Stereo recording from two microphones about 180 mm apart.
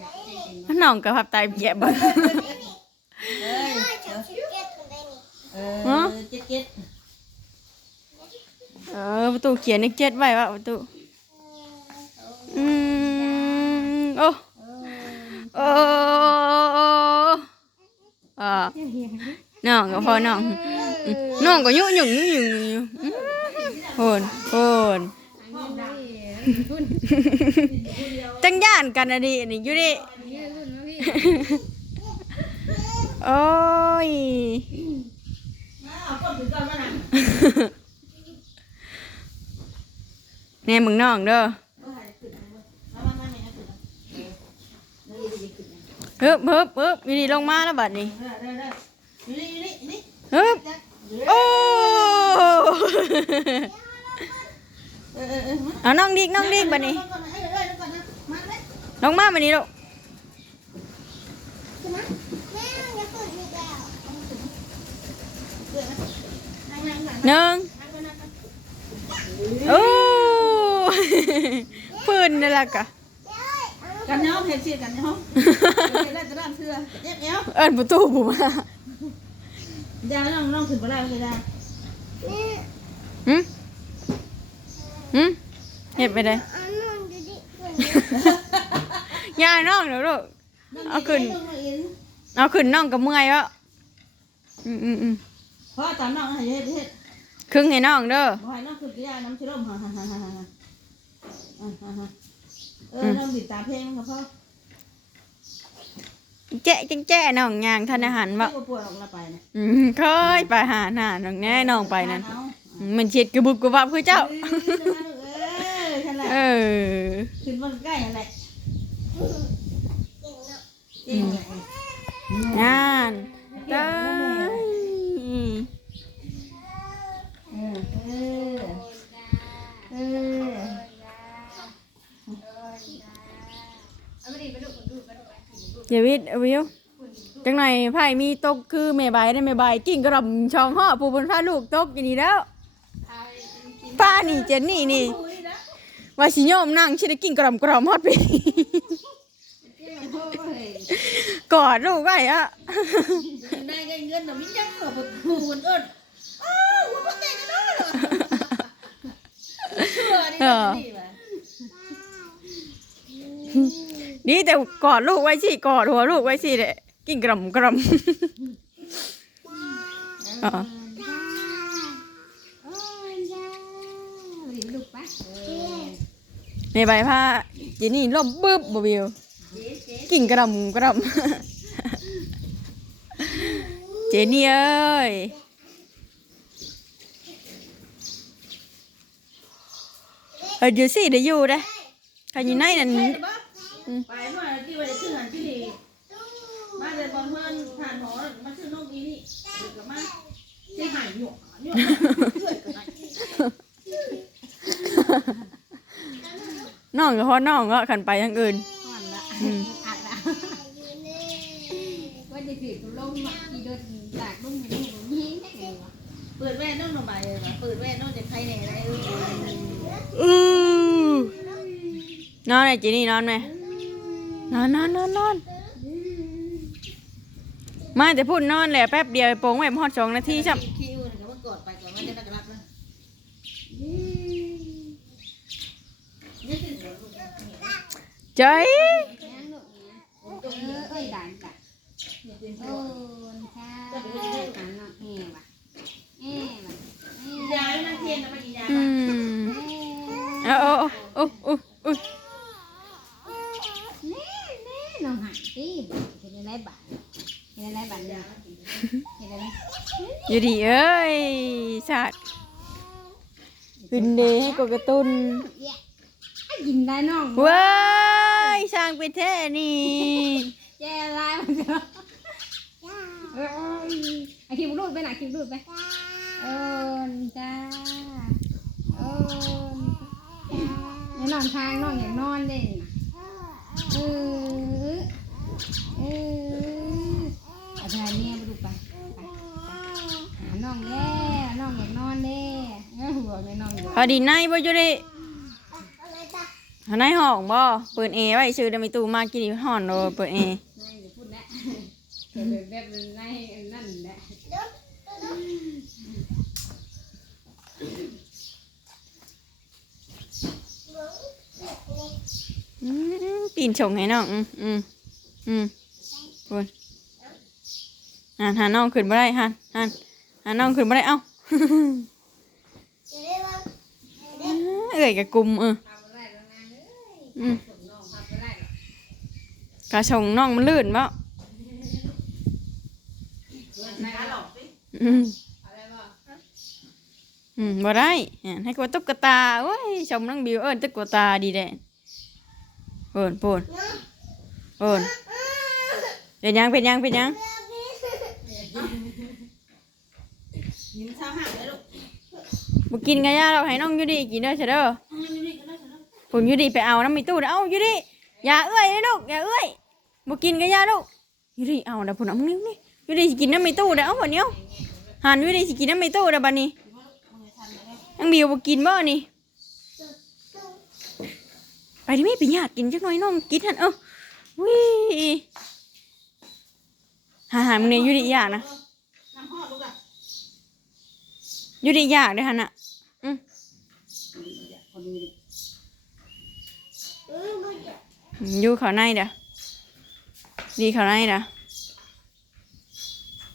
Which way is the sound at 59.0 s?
10° right (ahead or behind).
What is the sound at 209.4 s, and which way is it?
Speech, 10° right (ahead or behind).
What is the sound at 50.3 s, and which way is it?
Baby cry, centre (ahead or behind).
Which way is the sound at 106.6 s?
5° right (ahead or behind).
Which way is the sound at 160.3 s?
10° right (ahead or behind).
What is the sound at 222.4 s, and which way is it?
Speech, 5° right (ahead or behind).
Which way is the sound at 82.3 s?
30° right (ahead or behind).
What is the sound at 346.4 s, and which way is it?
Speech, 10° right (ahead or behind).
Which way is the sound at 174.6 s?
15° right (ahead or behind).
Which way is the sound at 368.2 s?
Centre (ahead or behind).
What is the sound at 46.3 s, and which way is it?
Baby cry, 10° right (ahead or behind).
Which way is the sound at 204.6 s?
20° right (ahead or behind).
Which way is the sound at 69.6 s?
10° right (ahead or behind).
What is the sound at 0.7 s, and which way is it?
A woman's voice, 10° left (ahead or behind).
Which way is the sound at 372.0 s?
10° right (ahead or behind).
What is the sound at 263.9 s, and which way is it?
A child's voice, 25° right (ahead or behind).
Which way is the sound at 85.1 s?
Centre (ahead or behind).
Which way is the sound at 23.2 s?
Centre (ahead or behind).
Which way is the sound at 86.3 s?
45° right (ahead or behind).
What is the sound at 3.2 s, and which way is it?
Babbling, 5° left (ahead or behind).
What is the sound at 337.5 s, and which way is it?
Speech, 5° right (ahead or behind).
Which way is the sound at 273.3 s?
10° right (ahead or behind).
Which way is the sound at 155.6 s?
60° right (ahead or behind).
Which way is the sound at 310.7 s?
55° right (ahead or behind).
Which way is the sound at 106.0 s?
10° right (ahead or behind).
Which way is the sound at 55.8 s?
10° right (ahead or behind).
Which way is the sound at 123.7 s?
15° left (ahead or behind).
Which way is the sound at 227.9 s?
5° right (ahead or behind).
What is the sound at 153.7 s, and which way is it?
A woman's voice, 55° right (ahead or behind).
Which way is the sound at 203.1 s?
20° right (ahead or behind).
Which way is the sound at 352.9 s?
5° right (ahead or behind).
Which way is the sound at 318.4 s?
Centre (ahead or behind).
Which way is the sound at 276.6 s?
5° right (ahead or behind).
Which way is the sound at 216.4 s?
65° right (ahead or behind).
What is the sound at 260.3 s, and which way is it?
A child's voice, 5° right (ahead or behind).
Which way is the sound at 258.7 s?
5° right (ahead or behind).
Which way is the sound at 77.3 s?
10° right (ahead or behind).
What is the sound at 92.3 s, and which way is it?
A woman's voice, 5° right (ahead or behind).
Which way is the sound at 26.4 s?
Centre (ahead or behind).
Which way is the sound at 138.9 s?
25° left (ahead or behind).